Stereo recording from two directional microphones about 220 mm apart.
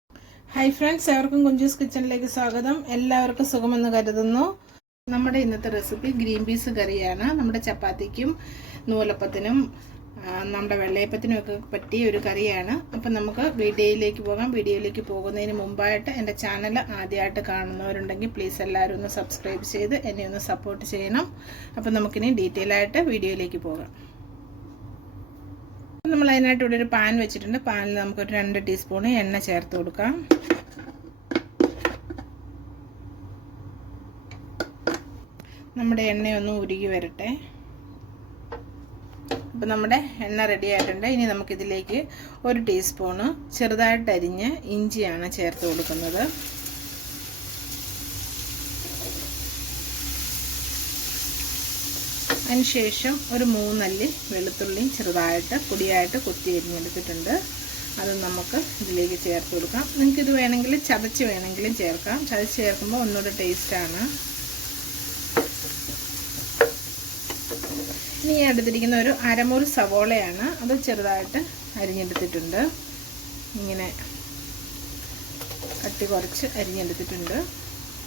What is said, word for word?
Hi friends, എവർക്കും Kunjus കിച്ചണിലേക്ക് സ്വാഗതം. എല്ലാവർക്കും സുഖമെന്ന് കരുതുന്നു. നമ്മുടെ ഇന്നത്തെ റെസിപ്പി ഗ്രീൻ പീസ് കറിയാണ്. നമ്മുടെ ചപ്പാത്തിക്കും നൂലപ്പത്തിനും നമ്മുടെ വെള്ളയപ്പത്തിനും ഒക്കെ പറ്റിയ ഒരു കറിയാണ്. അപ്പം നമുക്ക് വീഡിയോയിലേക്ക് പോകാം. വീഡിയോയിലേക്ക് പോകുന്നതിന് മുമ്പായിട്ട് എൻ്റെ ചാനൽ ആദ്യമായിട്ട് കാണുന്നവരുണ്ടെങ്കിൽ പ്ലീസ് എല്ലാവരും ഒന്ന് സബ്സ്ക്രൈബ് ചെയ്ത് എന്നെ ഒന്ന് സപ്പോർട്ട് ചെയ്യണം. അപ്പം നമുക്കിനി ഡീറ്റെയിൽ ആയിട്ട് വീഡിയോയിലേക്ക് പോകാം. നമ്മൾ അതിനായിട്ട് ഇവിടെ ഒരു പാൻ വെച്ചിട്ടുണ്ട്. പാനിൽ നമുക്കൊരു രണ്ട് ടീസ്പൂൺ എണ്ണ ചേർത്ത് കൊടുക്കാം. നമ്മുടെ എണ്ണയൊന്ന് ഉരുകി വരട്ടെ. അപ്പം നമ്മുടെ എണ്ണ റെഡി ആയിട്ടുണ്ട്. ഇനി നമുക്കിതിലേക്ക് ഒരു ടീസ്പൂണ് ചെറുതായിട്ട് അരിഞ്ഞ് ഇഞ്ചിയാണ് ചേർത്ത് കൊടുക്കുന്നത്. അതിനുശേഷം ഒരു മൂന്നല്ലി വെളുത്തുള്ളിയും ചെറുതായിട്ട് പൊടിയായിട്ട് കൊത്തി അരിഞ്ഞെടുത്തിട്ടുണ്ട്. അത് നമുക്ക് ഇതിലേക്ക് ചേർത്ത് കൊടുക്കാം. നിങ്ങൾക്കിത് വേണമെങ്കിൽ ചതച്ച് വേണമെങ്കിലും ചേർക്കാം. ചതച്ച് ചേർക്കുമ്പോൾ ഒന്നുകൂടെ ടേസ്റ്റാണ്. ഇനി ഞാൻ എടുത്തിരിക്കുന്ന ഒരു അരമുറി സവോളയാണ്. അത് ചെറുതായിട്ട് അരിഞ്ഞെടുത്തിട്ടുണ്ട്. ഇങ്ങനെ കട്ടി കുറച്ച് അരിഞ്ഞെടുത്തിട്ടുണ്ട്.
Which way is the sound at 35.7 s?
40° right (ahead or behind).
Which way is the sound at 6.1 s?
45° right (ahead or behind).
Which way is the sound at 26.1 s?
40° right (ahead or behind).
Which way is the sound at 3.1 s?
30° right (ahead or behind).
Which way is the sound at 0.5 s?
30° right (ahead or behind).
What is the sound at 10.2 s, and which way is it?
A woman's voice, 45° right (ahead or behind).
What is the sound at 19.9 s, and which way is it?
A woman's voice, 40° right (ahead or behind).